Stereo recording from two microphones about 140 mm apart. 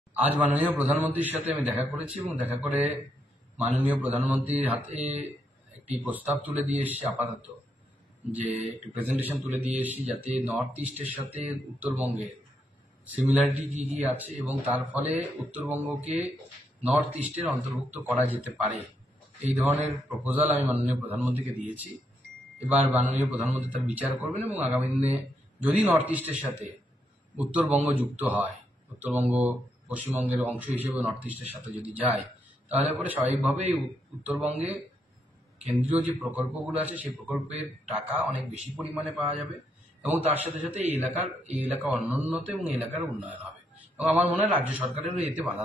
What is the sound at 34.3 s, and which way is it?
Speech, 5° right (ahead or behind).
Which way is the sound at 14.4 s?
10° right (ahead or behind).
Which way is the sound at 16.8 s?
10° right (ahead or behind).